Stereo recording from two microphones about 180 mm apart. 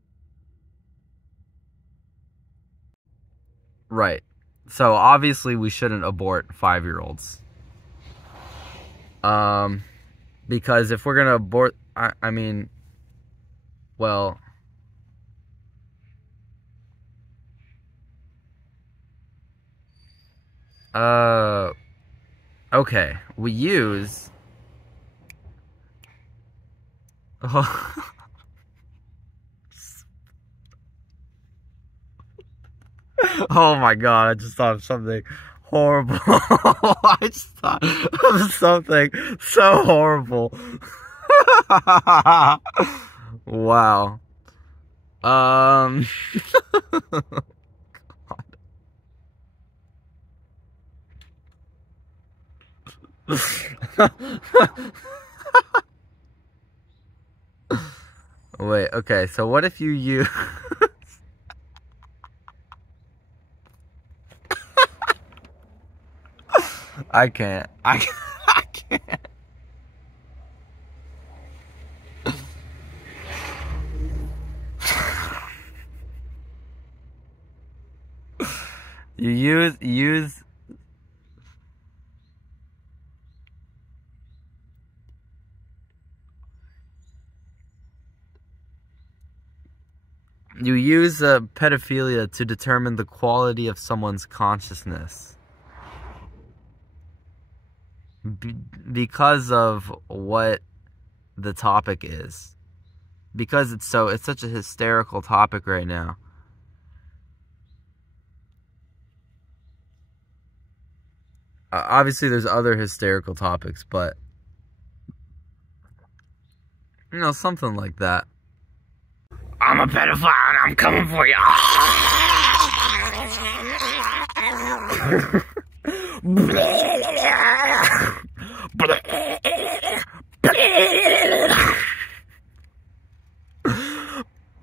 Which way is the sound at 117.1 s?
15° left (ahead or behind).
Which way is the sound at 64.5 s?
15° left (ahead or behind).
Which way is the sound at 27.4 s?
20° left (ahead or behind).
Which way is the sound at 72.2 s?
25° left (ahead or behind).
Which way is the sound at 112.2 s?
15° left (ahead or behind).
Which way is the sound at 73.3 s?
Centre (ahead or behind).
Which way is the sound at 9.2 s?
15° left (ahead or behind).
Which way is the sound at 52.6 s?
10° left (ahead or behind).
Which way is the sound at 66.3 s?
15° left (ahead or behind).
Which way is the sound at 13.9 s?
20° left (ahead or behind).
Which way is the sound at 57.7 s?
20° left (ahead or behind).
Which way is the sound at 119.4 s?
10° left (ahead or behind).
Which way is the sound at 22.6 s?
10° left (ahead or behind).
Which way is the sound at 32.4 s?
35° left (ahead or behind).